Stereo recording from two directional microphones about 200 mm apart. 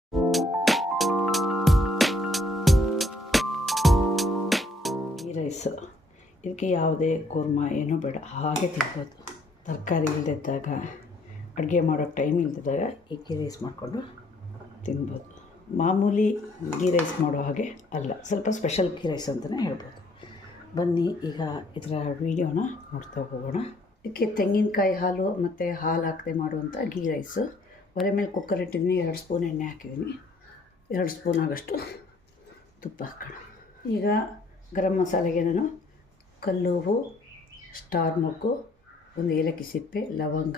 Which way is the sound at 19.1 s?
20° left (ahead or behind).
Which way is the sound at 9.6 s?
40° left (ahead or behind).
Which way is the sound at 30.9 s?
45° left (ahead or behind).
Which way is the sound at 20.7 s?
20° left (ahead or behind).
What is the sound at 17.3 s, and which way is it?
Speech, 40° left (ahead or behind).